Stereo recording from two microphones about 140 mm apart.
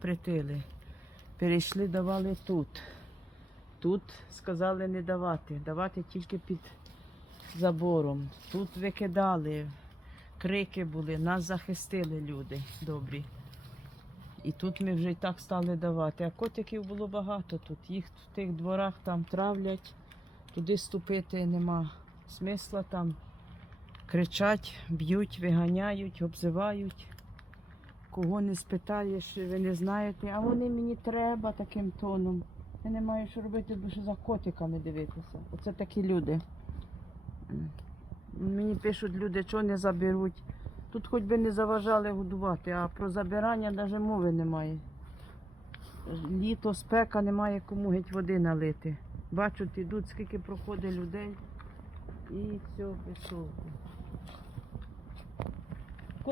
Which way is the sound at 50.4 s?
10° right (ahead or behind).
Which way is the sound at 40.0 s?
25° left (ahead or behind).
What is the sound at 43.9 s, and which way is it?
Speech, 30° left (ahead or behind).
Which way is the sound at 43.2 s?
20° left (ahead or behind).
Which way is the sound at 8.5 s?
15° left (ahead or behind).